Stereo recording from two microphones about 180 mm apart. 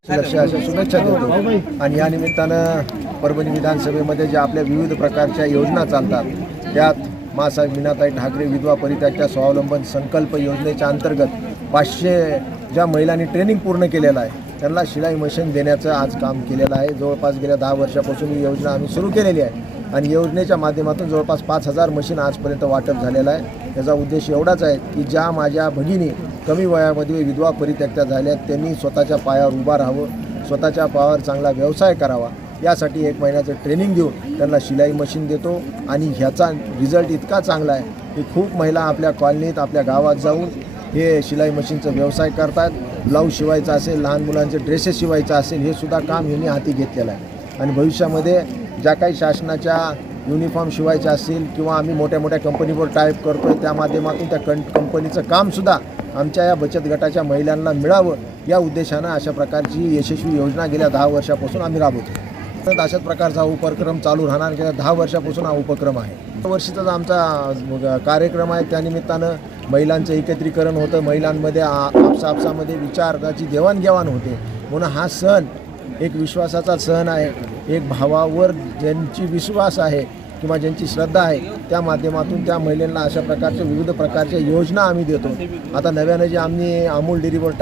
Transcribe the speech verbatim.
अशा शुभेच्छा देतो. आणि या निमित्तानं परभणी विधानसभेमध्ये ज्या आपल्या विविध प्रकारच्या योजना चालतात त्यात मासाहेब मीनाताई ठाकरे विधवा परित्यागच्या स्वावलंबन संकल्प योजनेच्या अंतर्गत पाचशे ज्या महिलांनी ट्रेनिंग पूर्ण केलेलं आहे त्यांना शिलाई मशीन देण्याचं आज काम केलेलं आहे. जवळपास गेल्या दहा वर्षापासून ही योजना आम्ही सुरू केलेली आहे आणि योजनेच्या माध्यमातून जवळपास पाच हजार मशीन आजपर्यंत वाटप झालेलं आहे. त्याचा उद्देश एवढाच आहे की ज्या माझ्या भगिनी कमी वयामध्ये विधवा परित्यक्त्या झाल्या त्यांनी स्वतःच्या पायावर उभा राहावं, स्वतःच्या पायावर चांगला व्यवसाय करावा, यासाठी एक महिन्याचं ट्रेनिंग देऊन त्यांना शिलाई मशीन देतो. आणि ह्याचा रिझल्ट इतका चांगला आहे की खूप महिला आपल्या कॉलनीत आपल्या गावात जाऊन हे शिलाई मशीनचं व्यवसाय करतात. ब्लाऊज शिवायचं असेल, लहान मुलांचे ड्रेसेस शिवायचं असेल, हे सुद्धा काम यांनी हाती घेतलेलं आहे. आणि भविष्यामध्ये ज्या काही शासनाच्या युनिफॉर्म शिवायचे असतील किंवा आम्ही मोठ्या मोठ्या कंपनीवर टाईप करतो आहे त्या माध्यमातून त्या कं कंपनीचं कामसुद्धा आमच्या या बचत गटाच्या महिलांना मिळावं या उद्देशानं अशा प्रकारची यशस्वी योजना गेल्या दहा वर्षापासून आम्ही राबवतो. तर अशाच प्रकारचा उपक्रम चालू राहणार. गेल्या दहा वर्षापासून हा उपक्रम आहे. वर्षीचाच आमचा कार्यक्रम आहे. त्यानिमित्तानं महिलांचं एकत्रीकरण होतं, महिलांमध्ये आपसा आपसामध्ये विचाराची देवाणघेवाण होते. म्हणून हा सण एक विश्वासाचा सण आहे. एक भावावर ज्यांची विश्वास आहे किंवा ज्यांची श्रद्धा आहे त्या माध्यमातून त्या महिलांना अशा प्रकारच्या विविध प्रकारच्या योजना आम्ही देतो. आता नव्यानं जे आम्ही अमूल डेअरीवर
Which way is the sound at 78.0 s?
15° right (ahead or behind).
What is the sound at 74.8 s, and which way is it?
Speech, 5° right (ahead or behind).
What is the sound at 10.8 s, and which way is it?
Speech, centre (ahead or behind).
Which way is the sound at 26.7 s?
5° right (ahead or behind).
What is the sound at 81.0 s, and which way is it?
Speech, 5° right (ahead or behind).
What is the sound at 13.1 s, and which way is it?
Speech, 5° right (ahead or behind).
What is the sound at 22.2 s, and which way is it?
Speech, 5° right (ahead or behind).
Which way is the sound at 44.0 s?
5° right (ahead or behind).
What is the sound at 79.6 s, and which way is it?
Speech, 5° right (ahead or behind).